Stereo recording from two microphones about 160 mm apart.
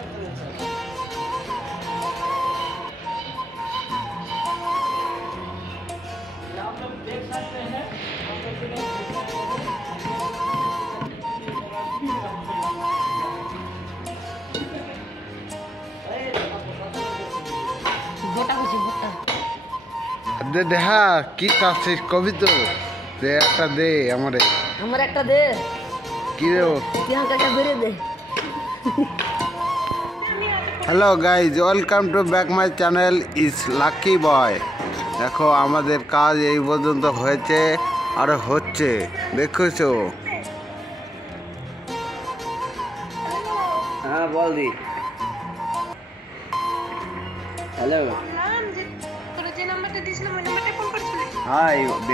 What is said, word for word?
आप लोग देख सकते हैं দে দেখা কি কাছে কবি তো দে একটা দে আমারে আমার একটা দে কি দেব প্রিয়াঙ্কাকে বেরে দে hello guys welcome to back my channel is lucky বয় দেখো আমাদের কাজ এই পর্যন্ত হয়েছে আর হচ্ছে দেখছো হ্যাঁ বল দি হ্যালো হাই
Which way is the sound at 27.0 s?
25° left (ahead or behind).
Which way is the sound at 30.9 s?
Centre (ahead or behind).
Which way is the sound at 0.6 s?
Centre (ahead or behind).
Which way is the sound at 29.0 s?
Centre (ahead or behind).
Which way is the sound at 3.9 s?
Centre (ahead or behind).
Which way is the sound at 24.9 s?
25° left (ahead or behind).